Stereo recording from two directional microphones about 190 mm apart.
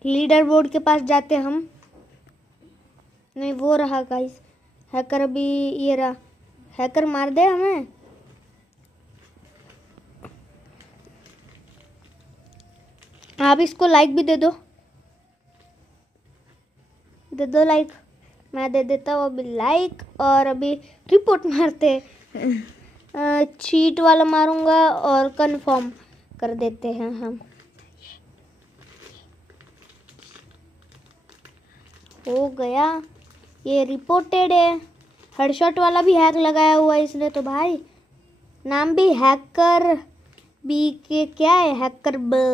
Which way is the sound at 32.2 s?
Centre (ahead or behind).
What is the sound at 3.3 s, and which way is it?
A woman's voice, 5° left (ahead or behind).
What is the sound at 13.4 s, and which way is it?
A woman's voice, centre (ahead or behind).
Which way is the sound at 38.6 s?
5° right (ahead or behind).